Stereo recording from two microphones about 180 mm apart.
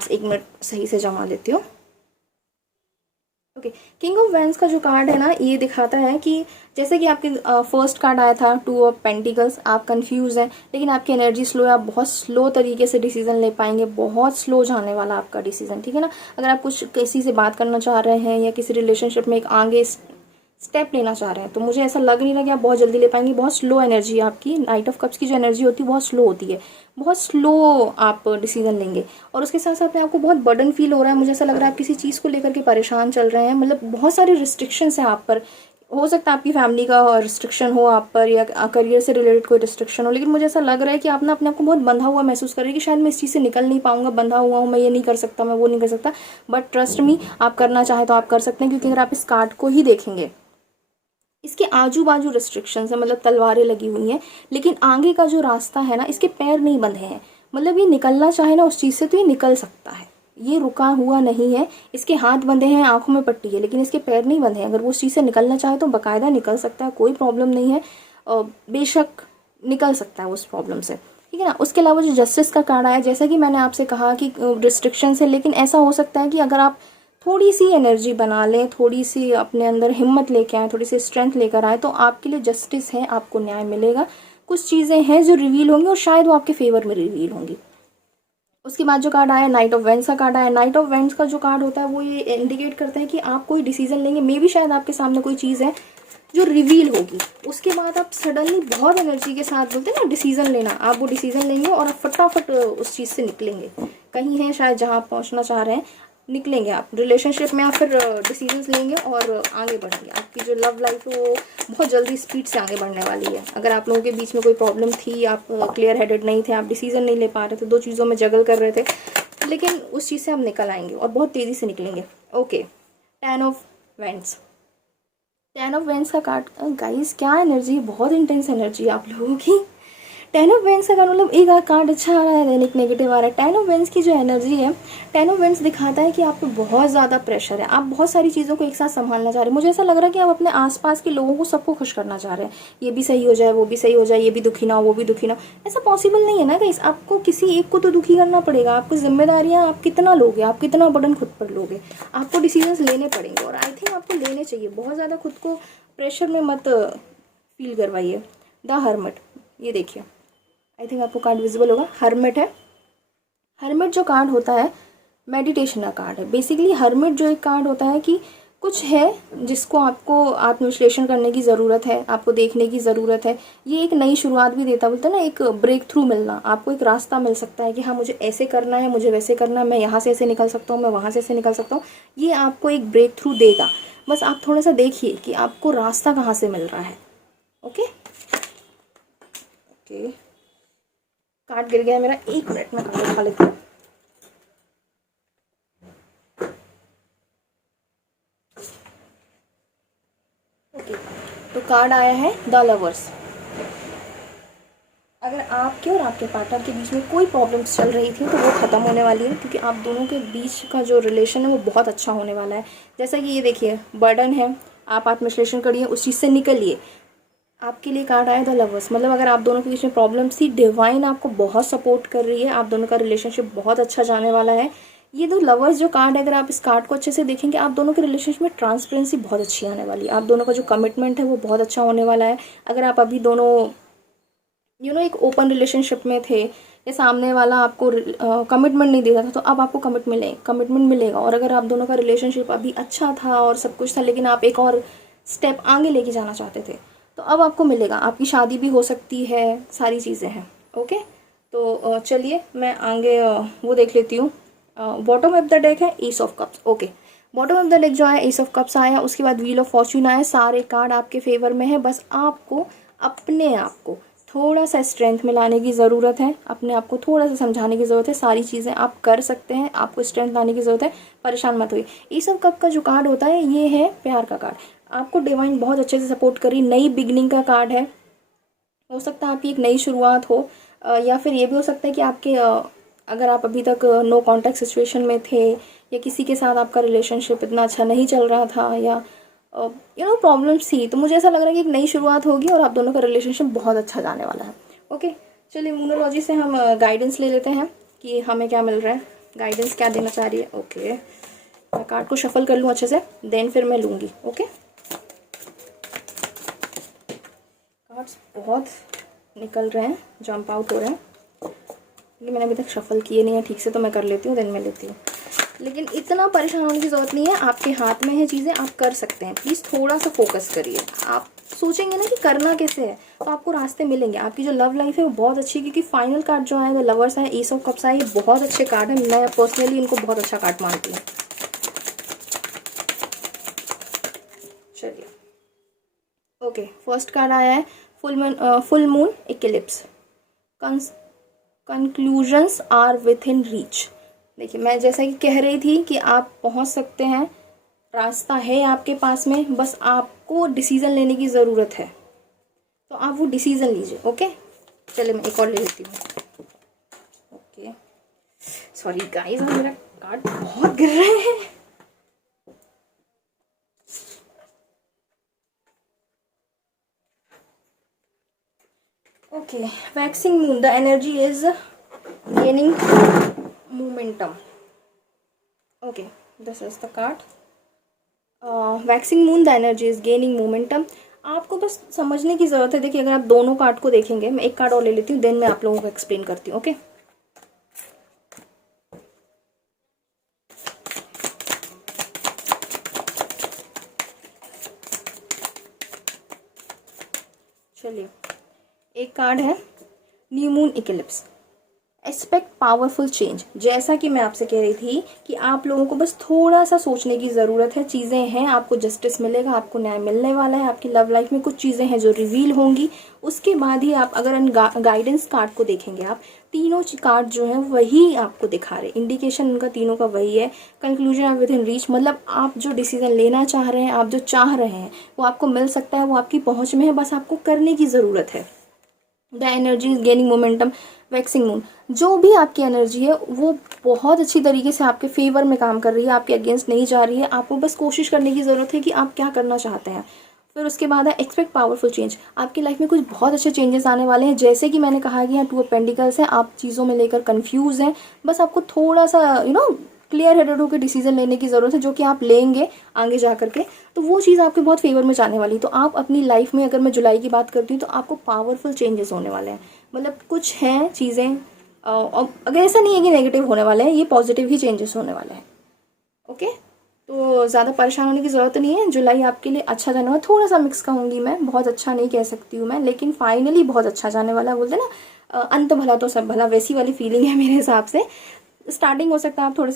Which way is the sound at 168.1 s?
30° right (ahead or behind).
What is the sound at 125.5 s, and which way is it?
A woman's voice, 30° right (ahead or behind).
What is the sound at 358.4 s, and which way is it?
Speech, 45° right (ahead or behind).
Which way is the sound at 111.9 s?
45° right (ahead or behind).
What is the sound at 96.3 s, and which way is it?
Speech, 45° right (ahead or behind).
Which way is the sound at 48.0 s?
25° right (ahead or behind).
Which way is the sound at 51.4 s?
35° right (ahead or behind).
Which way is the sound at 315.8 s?
50° right (ahead or behind).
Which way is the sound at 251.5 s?
40° right (ahead or behind).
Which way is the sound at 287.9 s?
35° right (ahead or behind).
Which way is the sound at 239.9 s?
30° right (ahead or behind).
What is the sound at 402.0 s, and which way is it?
A woman's voice, 20° right (ahead or behind).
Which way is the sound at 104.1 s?
45° right (ahead or behind).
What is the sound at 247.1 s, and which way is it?
A woman's voice, 25° right (ahead or behind).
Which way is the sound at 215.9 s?
25° right (ahead or behind).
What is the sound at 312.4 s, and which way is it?
Speech, 40° right (ahead or behind).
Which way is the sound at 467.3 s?
40° right (ahead or behind).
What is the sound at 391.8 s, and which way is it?
Typewriter, 30° right (ahead or behind).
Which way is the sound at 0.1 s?
45° right (ahead or behind).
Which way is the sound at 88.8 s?
25° right (ahead or behind).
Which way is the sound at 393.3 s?
25° right (ahead or behind).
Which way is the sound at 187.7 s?
35° right (ahead or behind).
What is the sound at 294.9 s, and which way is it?
A woman's voice, 45° right (ahead or behind).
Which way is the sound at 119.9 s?
50° right (ahead or behind).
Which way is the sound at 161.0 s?
40° right (ahead or behind).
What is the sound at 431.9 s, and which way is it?
Speech, 20° right (ahead or behind).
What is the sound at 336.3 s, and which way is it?
Speech, 40° right (ahead or behind).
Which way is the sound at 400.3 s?
35° right (ahead or behind).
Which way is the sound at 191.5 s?
40° right (ahead or behind).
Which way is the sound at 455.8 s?
25° right (ahead or behind).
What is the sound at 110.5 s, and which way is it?
Speech, 25° right (ahead or behind).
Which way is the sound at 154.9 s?
50° right (ahead or behind).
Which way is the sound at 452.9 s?
35° right (ahead or behind).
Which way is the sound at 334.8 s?
50° right (ahead or behind).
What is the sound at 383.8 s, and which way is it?
Speech, 35° right (ahead or behind).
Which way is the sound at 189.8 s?
25° right (ahead or behind).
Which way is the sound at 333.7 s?
35° right (ahead or behind).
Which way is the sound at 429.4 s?
30° right (ahead or behind).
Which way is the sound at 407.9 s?
30° right (ahead or behind).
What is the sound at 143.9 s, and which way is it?
A woman's voice, 40° right (ahead or behind).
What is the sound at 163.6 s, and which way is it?
A woman's voice, 30° right (ahead or behind).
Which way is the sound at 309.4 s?
35° right (ahead or behind).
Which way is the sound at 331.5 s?
30° right (ahead or behind).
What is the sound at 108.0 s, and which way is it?
Speech, 25° right (ahead or behind).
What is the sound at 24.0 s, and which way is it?
A woman's voice, 35° right (ahead or behind).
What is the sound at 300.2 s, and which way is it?
A woman's voice, 40° right (ahead or behind).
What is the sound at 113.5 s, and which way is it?
Speech, 45° right (ahead or behind).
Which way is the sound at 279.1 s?
30° right (ahead or behind).